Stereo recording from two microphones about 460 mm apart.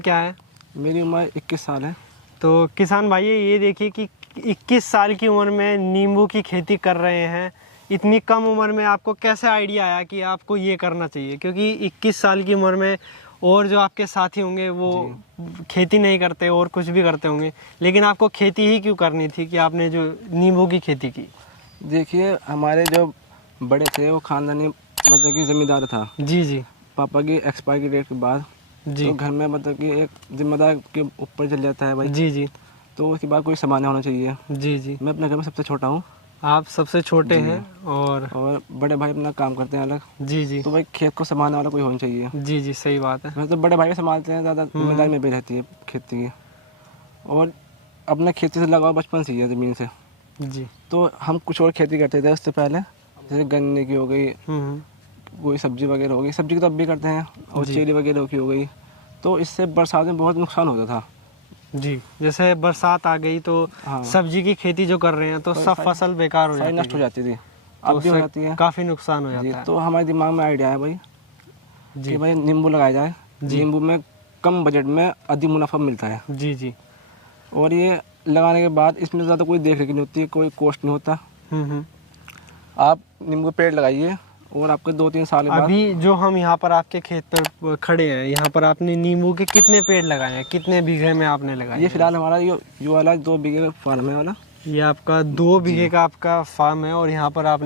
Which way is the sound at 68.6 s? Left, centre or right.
Left.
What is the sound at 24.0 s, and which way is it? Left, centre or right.
Speech, right.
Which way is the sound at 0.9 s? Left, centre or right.
Right.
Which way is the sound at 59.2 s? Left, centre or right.
Right.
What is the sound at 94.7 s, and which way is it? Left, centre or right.
Speech, left.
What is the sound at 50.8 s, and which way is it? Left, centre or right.
Speech, right.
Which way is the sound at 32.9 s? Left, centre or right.
Right.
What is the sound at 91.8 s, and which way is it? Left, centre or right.
Speech, right.